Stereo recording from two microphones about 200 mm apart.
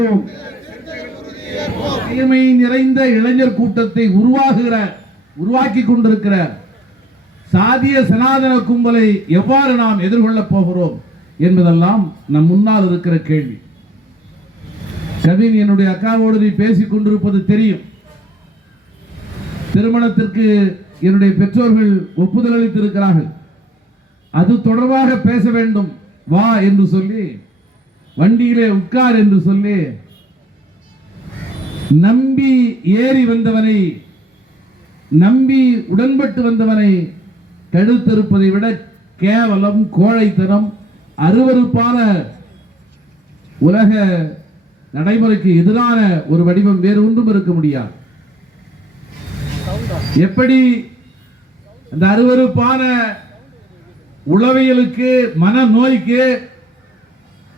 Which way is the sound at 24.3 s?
60° right (ahead or behind).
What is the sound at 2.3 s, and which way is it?
A man's voice, 60° right (ahead or behind).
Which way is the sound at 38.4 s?
60° right (ahead or behind).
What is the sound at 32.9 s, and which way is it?
A man's voice, 60° right (ahead or behind).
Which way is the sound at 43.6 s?
60° right (ahead or behind).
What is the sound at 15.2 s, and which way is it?
A man's voice, 60° right (ahead or behind).